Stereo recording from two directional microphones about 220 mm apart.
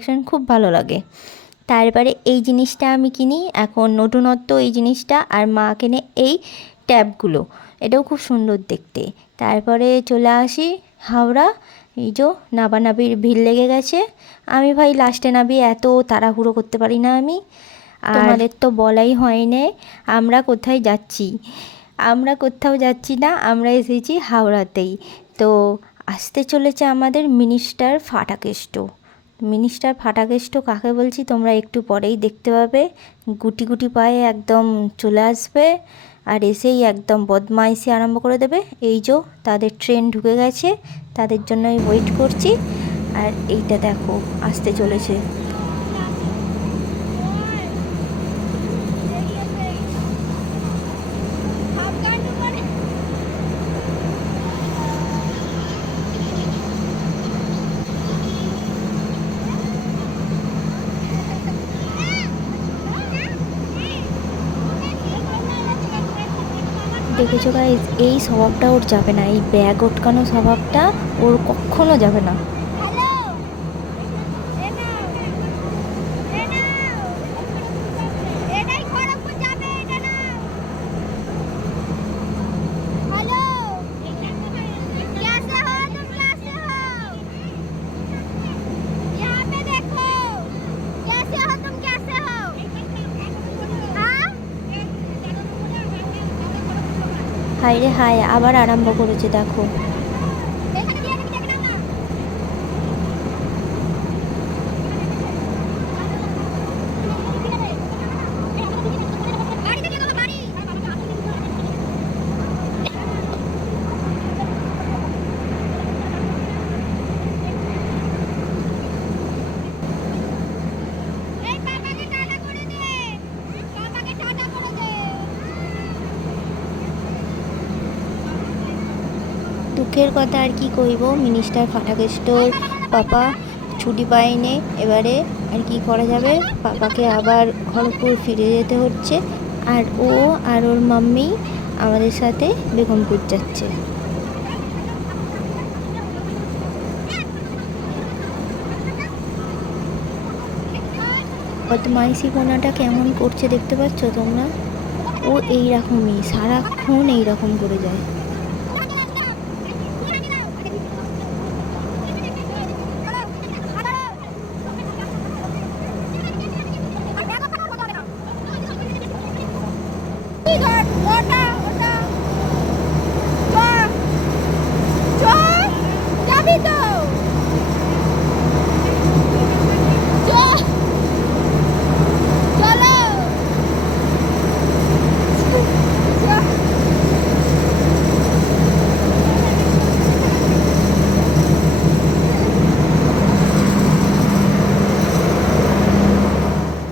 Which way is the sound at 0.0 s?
45° left (ahead or behind).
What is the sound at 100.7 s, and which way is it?
Vehicle, 25° right (ahead or behind).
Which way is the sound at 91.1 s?
15° right (ahead or behind).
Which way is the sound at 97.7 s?
45° left (ahead or behind).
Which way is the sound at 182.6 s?
15° right (ahead or behind).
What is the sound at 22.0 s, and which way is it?
A woman's voice, 45° left (ahead or behind).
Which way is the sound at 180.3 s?
20° right (ahead or behind).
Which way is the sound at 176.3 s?
15° right (ahead or behind).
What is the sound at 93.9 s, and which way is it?
Vehicle, 15° right (ahead or behind).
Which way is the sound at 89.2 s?
25° right (ahead or behind).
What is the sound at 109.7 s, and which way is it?
Vehicle, 35° right (ahead or behind).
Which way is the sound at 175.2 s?
10° right (ahead or behind).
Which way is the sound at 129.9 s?
35° left (ahead or behind).